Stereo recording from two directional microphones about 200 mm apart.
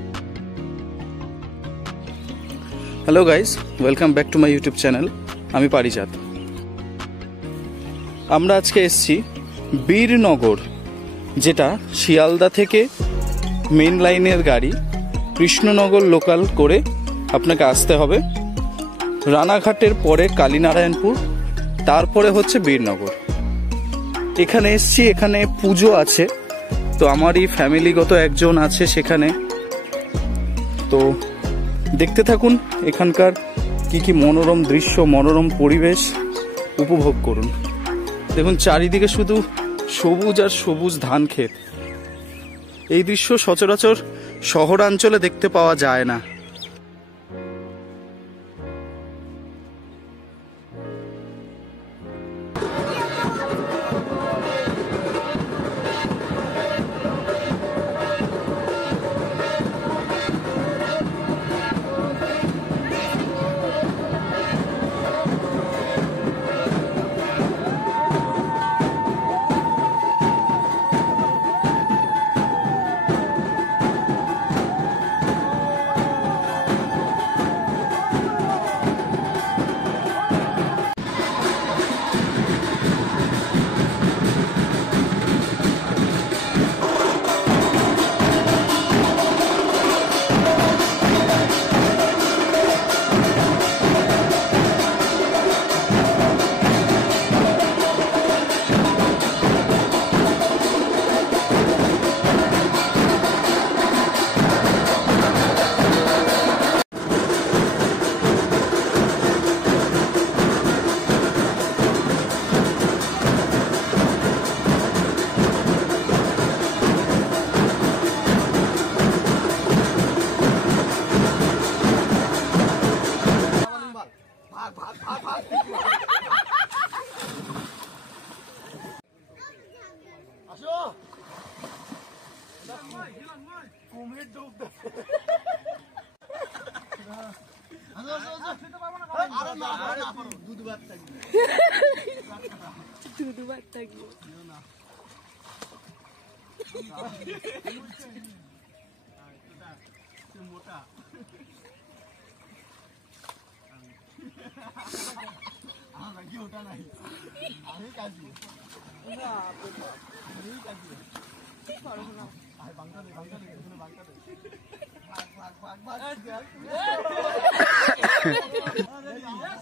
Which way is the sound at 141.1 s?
60° right (ahead or behind).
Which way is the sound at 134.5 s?
10° right (ahead or behind).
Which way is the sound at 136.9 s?
15° right (ahead or behind).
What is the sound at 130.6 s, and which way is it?
Boat, 10° right (ahead or behind).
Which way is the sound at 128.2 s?
10° right (ahead or behind).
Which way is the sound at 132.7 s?
Centre (ahead or behind).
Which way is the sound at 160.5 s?
10° right (ahead or behind).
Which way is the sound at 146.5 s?
55° right (ahead or behind).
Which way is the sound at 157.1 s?
55° right (ahead or behind).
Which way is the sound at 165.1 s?
Centre (ahead or behind).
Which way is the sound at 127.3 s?
Centre (ahead or behind).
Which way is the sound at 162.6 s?
5° right (ahead or behind).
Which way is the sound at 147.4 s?
50° right (ahead or behind).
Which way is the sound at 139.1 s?
Centre (ahead or behind).